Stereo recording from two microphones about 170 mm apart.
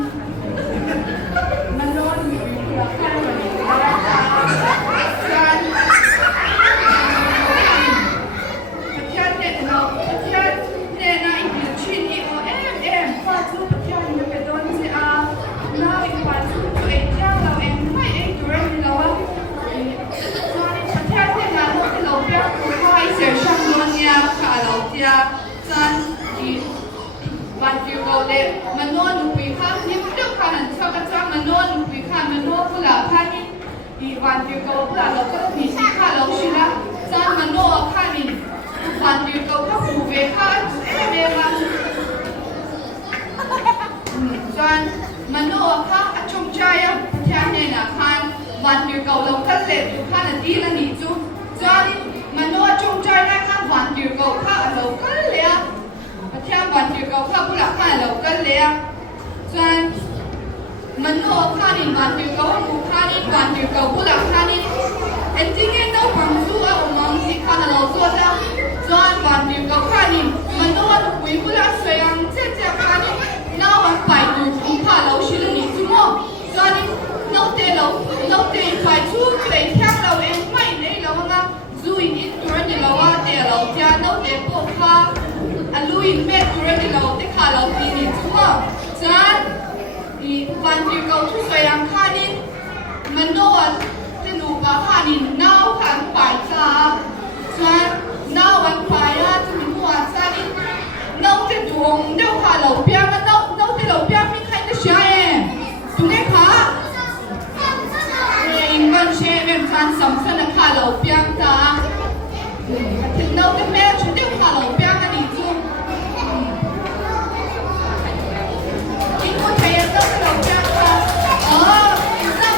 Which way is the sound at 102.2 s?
70° left (ahead or behind).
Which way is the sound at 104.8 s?
70° left (ahead or behind).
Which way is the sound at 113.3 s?
70° left (ahead or behind).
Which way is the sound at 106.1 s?
70° left (ahead or behind).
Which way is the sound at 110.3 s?
70° left (ahead or behind).